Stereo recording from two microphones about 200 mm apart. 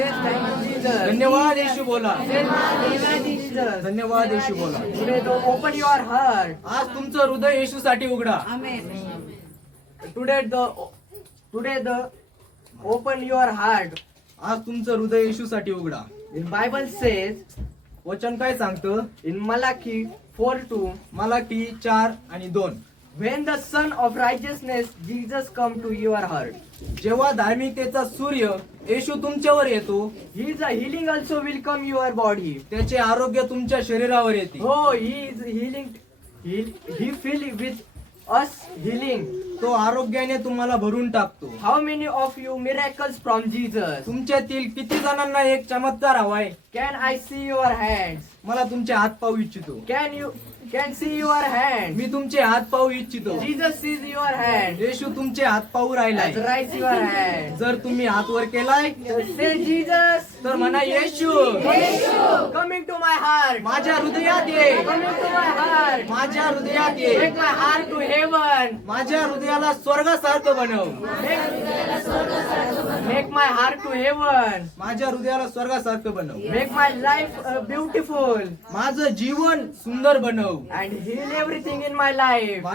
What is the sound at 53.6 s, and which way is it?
A man's voice, 10° left (ahead or behind).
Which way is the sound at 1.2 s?
5° right (ahead or behind).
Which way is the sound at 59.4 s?
10° left (ahead or behind).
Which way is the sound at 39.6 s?
5° right (ahead or behind).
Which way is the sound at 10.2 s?
10° left (ahead or behind).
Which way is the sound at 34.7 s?
10° left (ahead or behind).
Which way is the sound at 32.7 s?
5° right (ahead or behind).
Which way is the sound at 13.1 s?
10° left (ahead or behind).